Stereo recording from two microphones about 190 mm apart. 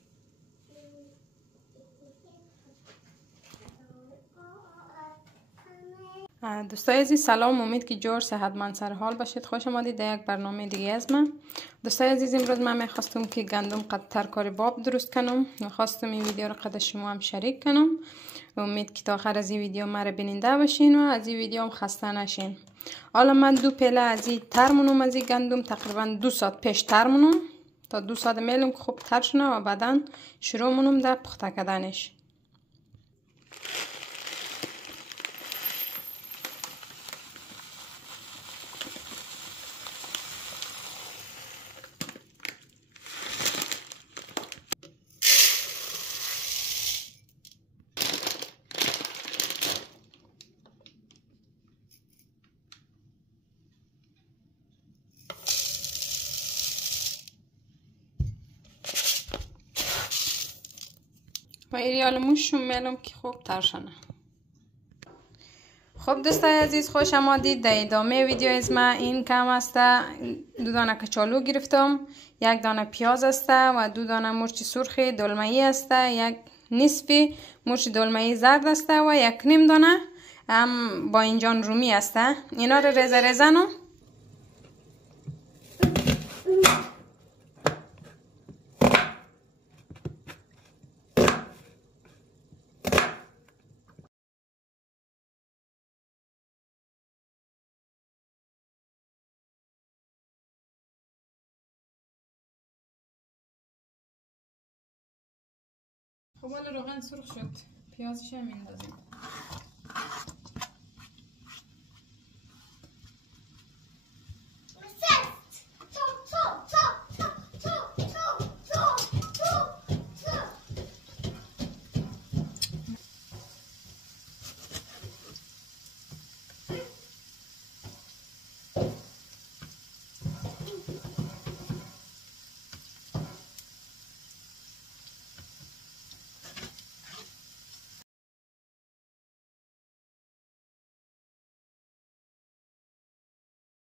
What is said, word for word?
دوستای عزیز سلام، امید که جور صحتمند سر حال باشید. خوش آمدید در یک برنامه دیگه از من. دوستای عزیز امروز من میخواستم که گندم قد ترکاری باب درست کنم. میخواستم این ویدیو رو قد شما هم شریک کنم. امید که تا آخر از این ویدیو مرا بیننده باشین و از این ویدیو هم خسته نشین. حالا من دو پیله از این تر مونم از این گندم، تقریبا دو ساعت پیش تر مونم تا دو ساعت میلم که خوب تر شونه و بعدا شروع مونم در پخته کردنش. و ایریال موشم میلم که خوب ترشنه. خب دوستای عزیز خوش آمدید در ادامه ویدیو از ما. این کم است، دو دانه کچالو گرفتم، یک دانه پیاز است و دو دانه مرچ سرخ دلمه‌ای است، یک نصف مرچ دلمه‌ای زرد است و یک نیم دانه هم باینجان رومی است. اینا رو ریزه ریزه نو خب حالا روغن سرخ شد، پیازش هم میندازیم.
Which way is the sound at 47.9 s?
70° left (ahead or behind).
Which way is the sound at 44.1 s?
65° left (ahead or behind).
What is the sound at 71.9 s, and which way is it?
A woman's voice, 20° left (ahead or behind).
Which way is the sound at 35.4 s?
40° left (ahead or behind).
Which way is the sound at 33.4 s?
40° left (ahead or behind).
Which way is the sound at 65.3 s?
15° left (ahead or behind).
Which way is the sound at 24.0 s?
15° left (ahead or behind).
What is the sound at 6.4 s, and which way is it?
Speech, 5° left (ahead or behind).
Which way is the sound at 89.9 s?
5° left (ahead or behind).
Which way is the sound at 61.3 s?
5° left (ahead or behind).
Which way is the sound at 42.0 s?
65° left (ahead or behind).